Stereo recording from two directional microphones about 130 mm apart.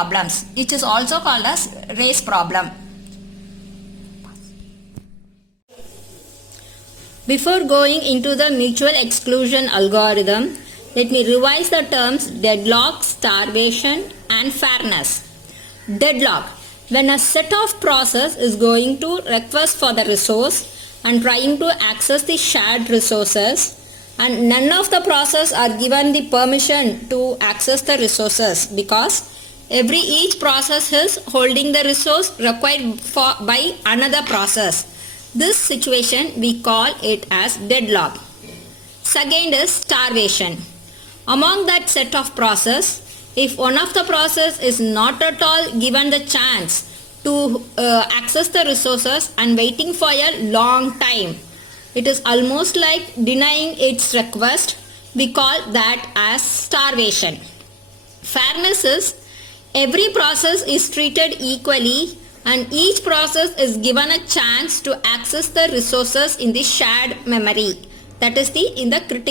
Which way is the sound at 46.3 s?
30° right (ahead or behind).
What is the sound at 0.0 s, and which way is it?
A woman's voice, 30° right (ahead or behind).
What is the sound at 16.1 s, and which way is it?
A woman's voice, 30° right (ahead or behind).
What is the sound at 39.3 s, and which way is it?
A woman's voice, 35° right (ahead or behind).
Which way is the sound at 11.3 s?
25° right (ahead or behind).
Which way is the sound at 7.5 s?
25° right (ahead or behind).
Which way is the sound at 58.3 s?
30° right (ahead or behind).